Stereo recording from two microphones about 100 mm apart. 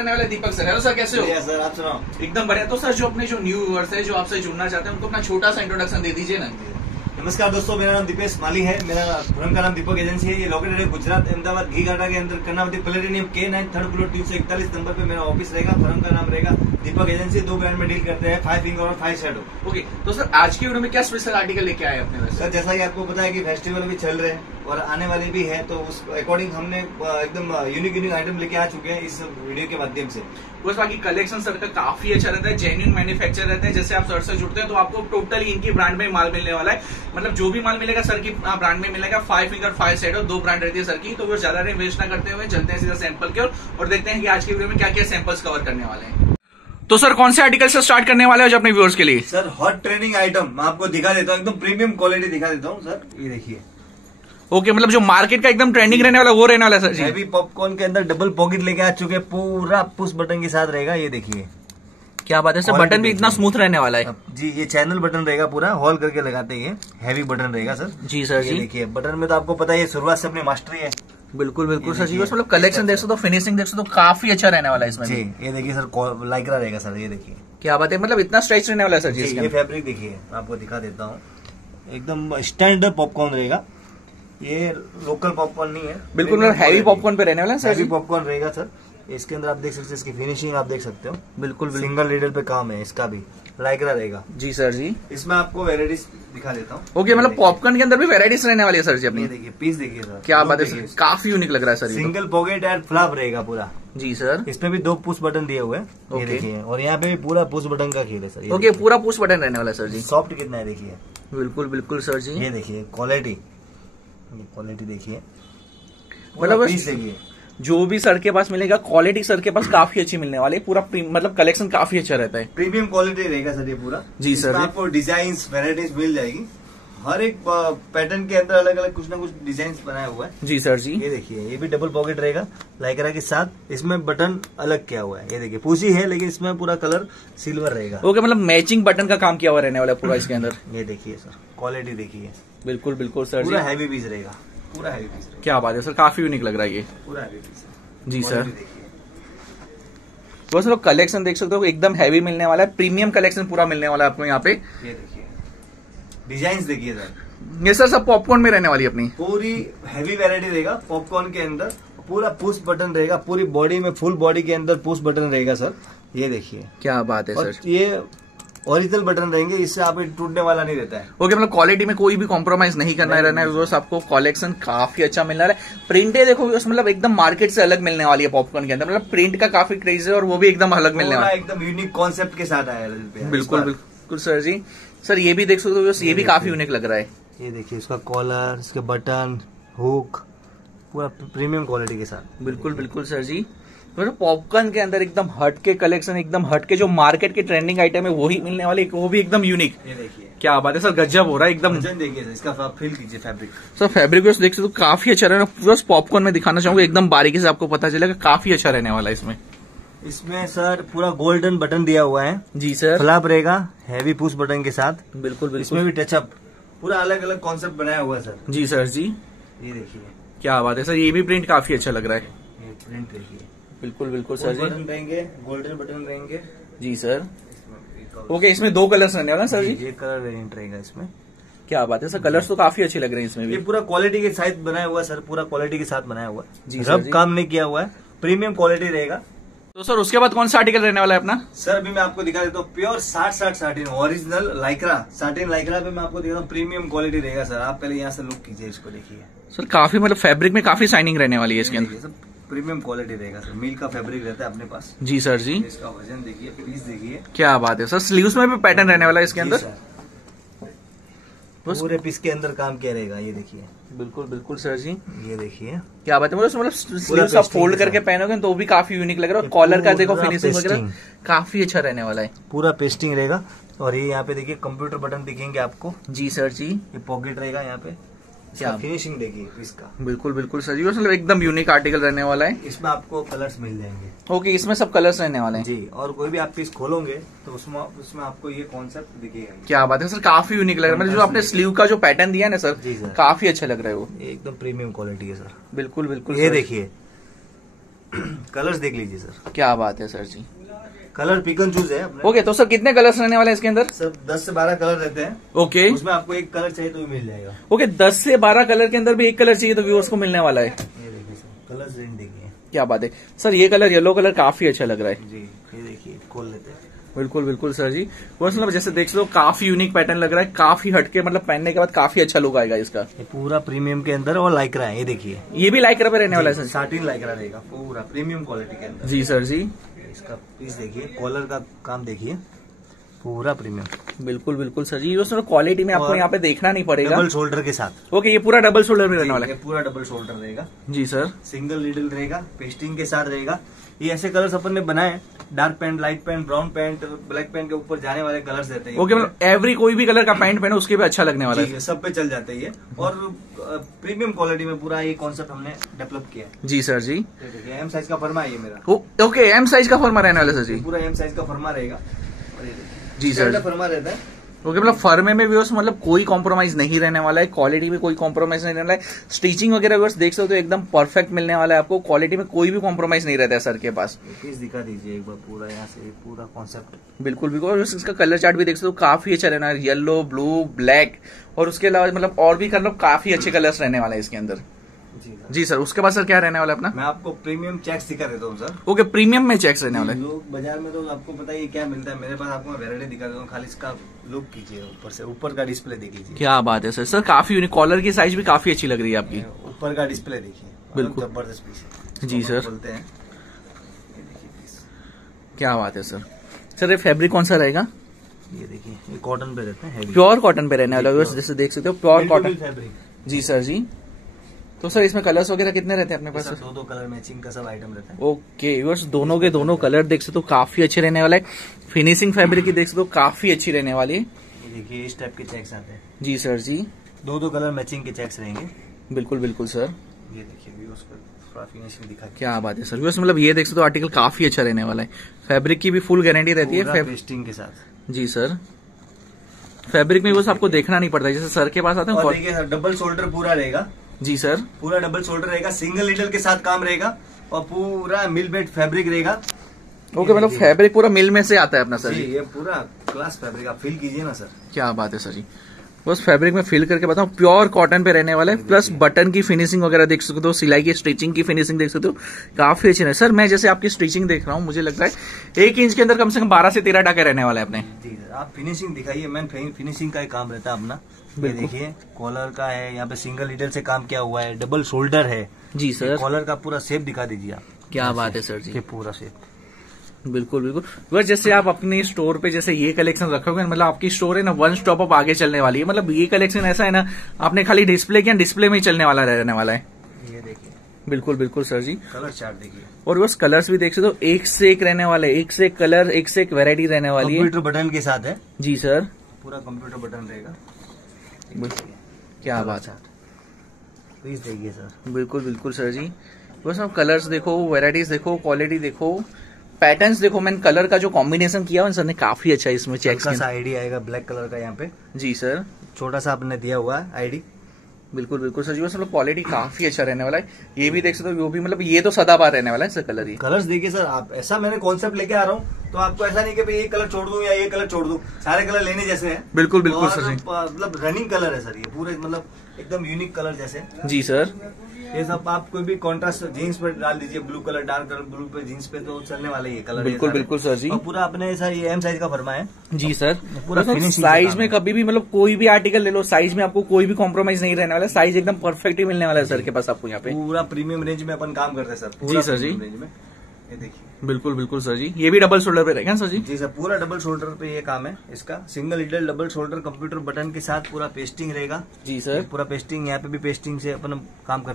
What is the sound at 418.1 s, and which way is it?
Speech, 25° left (ahead or behind).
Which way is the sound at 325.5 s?
20° left (ahead or behind).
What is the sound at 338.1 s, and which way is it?
Speech, 20° left (ahead or behind).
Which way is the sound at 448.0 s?
15° right (ahead or behind).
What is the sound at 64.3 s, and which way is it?
A man's voice, 35° left (ahead or behind).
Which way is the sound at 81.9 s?
85° right.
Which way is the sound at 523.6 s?
90° right.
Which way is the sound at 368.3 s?
40° right (ahead or behind).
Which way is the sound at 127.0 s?
10° left (ahead or behind).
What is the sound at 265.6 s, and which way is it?
Speech, 5° left (ahead or behind).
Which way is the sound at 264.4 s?
35° right (ahead or behind).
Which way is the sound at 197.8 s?
5° left (ahead or behind).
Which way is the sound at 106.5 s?
65° right (ahead or behind).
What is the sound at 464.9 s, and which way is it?
Speech, 25° right (ahead or behind).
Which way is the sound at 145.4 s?
20° left (ahead or behind).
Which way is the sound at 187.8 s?
50° right (ahead or behind).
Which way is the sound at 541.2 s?
5° left (ahead or behind).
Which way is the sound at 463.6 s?
40° right (ahead or behind).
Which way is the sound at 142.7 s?
15° left (ahead or behind).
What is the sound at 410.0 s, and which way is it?
A man's voice, 15° left (ahead or behind).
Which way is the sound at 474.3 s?
70° right (ahead or behind).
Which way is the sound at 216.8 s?
5° right (ahead or behind).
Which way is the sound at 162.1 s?
25° right (ahead or behind).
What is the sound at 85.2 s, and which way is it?
A man's voice, 40° right (ahead or behind).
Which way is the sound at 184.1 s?
40° right (ahead or behind).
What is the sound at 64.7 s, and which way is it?
Speech, 30° right (ahead or behind).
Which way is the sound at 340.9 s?
15° left (ahead or behind).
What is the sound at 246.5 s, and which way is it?
A man's voice, 5° left (ahead or behind).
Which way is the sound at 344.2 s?
15° right (ahead or behind).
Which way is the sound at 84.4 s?
65° right (ahead or behind).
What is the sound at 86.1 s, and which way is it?
A man's voice, 25° right (ahead or behind).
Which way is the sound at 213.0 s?
25° right (ahead or behind).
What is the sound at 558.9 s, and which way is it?
Speech, 5° right (ahead or behind).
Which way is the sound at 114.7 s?
35° right (ahead or behind).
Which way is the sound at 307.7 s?
20° left (ahead or behind).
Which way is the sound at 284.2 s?
35° right (ahead or behind).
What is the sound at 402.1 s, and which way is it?
A man's voice, 20° left (ahead or behind).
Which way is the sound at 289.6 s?
25° right (ahead or behind).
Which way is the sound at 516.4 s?
25° right (ahead or behind).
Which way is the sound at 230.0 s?
25° right (ahead or behind).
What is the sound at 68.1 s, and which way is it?
Speech, 15° left (ahead or behind).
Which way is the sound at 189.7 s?
45° right (ahead or behind).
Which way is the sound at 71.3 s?
30° right (ahead or behind).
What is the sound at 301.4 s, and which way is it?
Speech, 35° right (ahead or behind).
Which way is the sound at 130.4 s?
20° left (ahead or behind).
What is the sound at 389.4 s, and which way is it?
Speech, 20° left (ahead or behind).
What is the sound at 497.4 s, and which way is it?
Speech, 30° right (ahead or behind).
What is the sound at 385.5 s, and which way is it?
Speech, 30° right (ahead or behind).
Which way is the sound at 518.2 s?
30° right (ahead or behind).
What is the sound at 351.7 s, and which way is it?
A man's voice, centre (ahead or behind).